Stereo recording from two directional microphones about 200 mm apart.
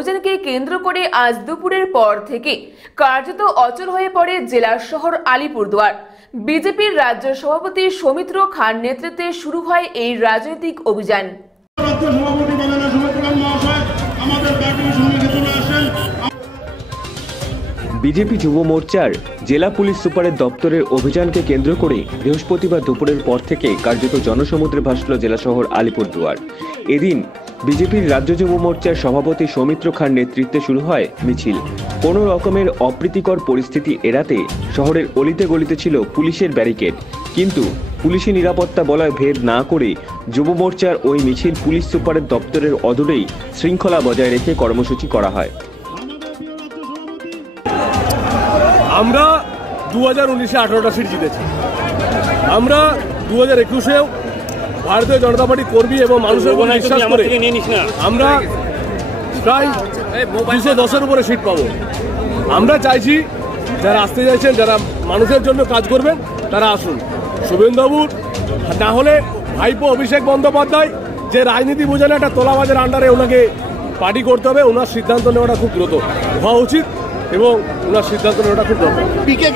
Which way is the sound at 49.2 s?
10° right (ahead or behind).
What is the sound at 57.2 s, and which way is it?
Speech, 30° right (ahead or behind).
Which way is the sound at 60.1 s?
5° right (ahead or behind).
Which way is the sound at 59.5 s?
10° right (ahead or behind).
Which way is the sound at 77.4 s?
10° right (ahead or behind).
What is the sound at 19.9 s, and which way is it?
Speech, centre (ahead or behind).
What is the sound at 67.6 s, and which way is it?
Speech, 5° right (ahead or behind).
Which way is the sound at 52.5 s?
10° right (ahead or behind).